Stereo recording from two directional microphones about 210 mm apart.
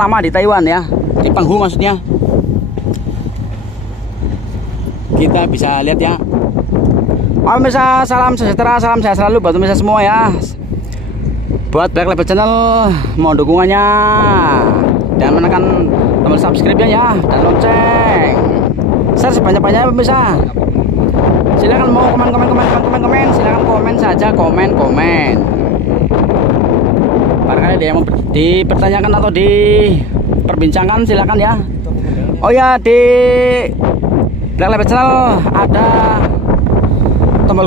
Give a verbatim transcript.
Pertama di Taiwan ya, di Penghu maksudnya. Kita bisa lihat ya. Oh, pemirsa, salam sejahtera, salam sehat selalu buat pemirsa semua ya. Buat Black Label Channel, mohon dukungannya dan menekan tombol subscribe ya dan lonceng. Share sebanyak-banyaknya pemirsa. Silakan mau komen komen komen komen komen komen, silakan komen saja, komen komen. Barangkali ada yang mau dipertanyakan atau diperbincangkan, silakan ya. Oh ya, di Black Label Channel ada tombol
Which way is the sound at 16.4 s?
20° right (ahead or behind).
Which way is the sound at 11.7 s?
5° left (ahead or behind).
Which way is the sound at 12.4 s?
20° right (ahead or behind).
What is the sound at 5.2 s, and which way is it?
Speech, 35° left (ahead or behind).